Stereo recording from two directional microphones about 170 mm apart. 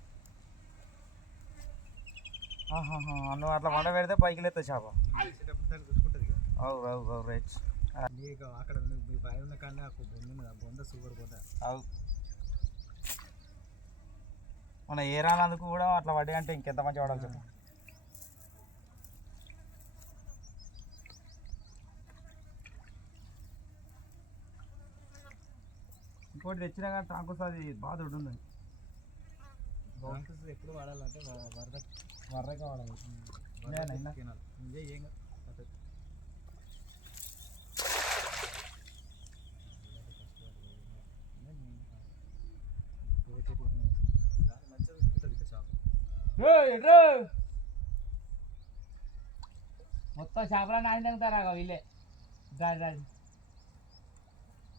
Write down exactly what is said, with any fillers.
నువ్వు అట్లా వంట పెడితే పైకి లేస్తా చేప. అవు అవు అవు రైట్. నీకు అక్కడ మీ భయం ఉన్న కానీ నాకు బొంద బొంద సూపర్ పోతా. అవు మన ఏ రానందుకు కూడా అట్లా పడ్డా అంటే ఇంకెంత మంచిగా పడాలి చెప్పు. ఇంకోటి తెచ్చినా కానీ టాంకుస్ అది బాగా దొడ్డు ఉంది. టాంకుస్ ఎప్పుడు వాడాలంటే వరద వరదగా వాడాలి. ఏం మొత్తం చేపల నాని తంగుతారా వీళ్ళే. దాడి దాడి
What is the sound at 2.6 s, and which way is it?
Speech, 30° left (ahead or behind).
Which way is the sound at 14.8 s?
20° left (ahead or behind).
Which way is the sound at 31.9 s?
25° left (ahead or behind).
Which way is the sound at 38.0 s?
Centre (ahead or behind).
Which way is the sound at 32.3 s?
45° left (ahead or behind).